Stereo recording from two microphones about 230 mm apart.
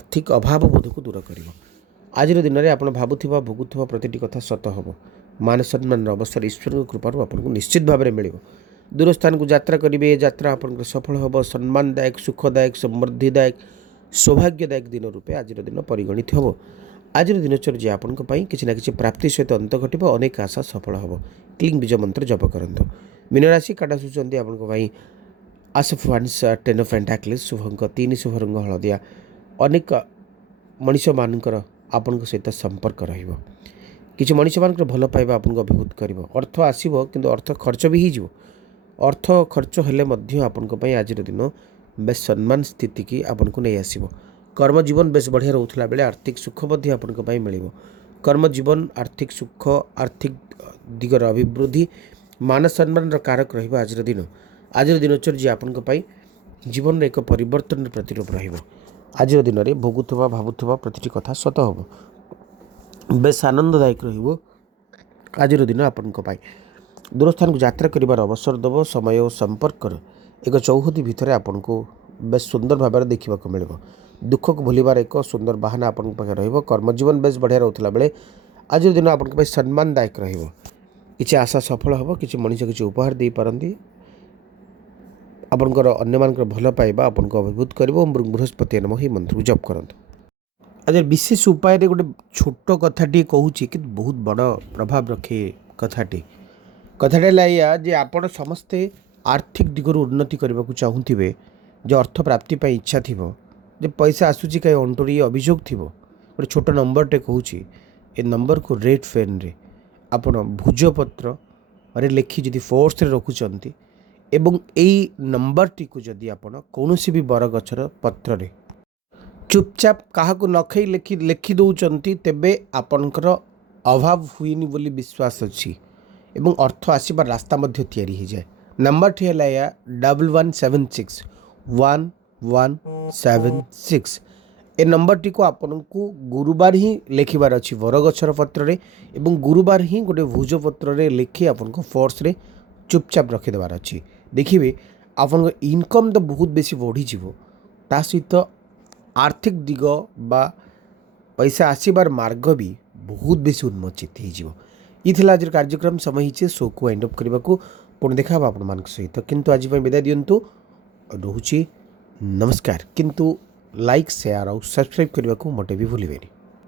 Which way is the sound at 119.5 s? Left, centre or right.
Right.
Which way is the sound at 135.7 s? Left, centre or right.
Centre.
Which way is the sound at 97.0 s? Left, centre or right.
Right.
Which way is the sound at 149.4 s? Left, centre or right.
Right.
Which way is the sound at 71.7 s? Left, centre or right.
Centre.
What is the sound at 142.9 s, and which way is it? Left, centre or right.
Speech, right.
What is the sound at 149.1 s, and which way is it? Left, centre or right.
Speech, right.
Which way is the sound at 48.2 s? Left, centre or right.
Right.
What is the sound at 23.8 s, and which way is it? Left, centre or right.
Speech, right.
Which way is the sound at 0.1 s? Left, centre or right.
Right.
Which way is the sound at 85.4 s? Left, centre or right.
Right.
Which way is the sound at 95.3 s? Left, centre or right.
Right.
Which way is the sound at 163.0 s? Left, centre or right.
Centre.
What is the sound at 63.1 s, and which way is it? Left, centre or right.
Speech, right.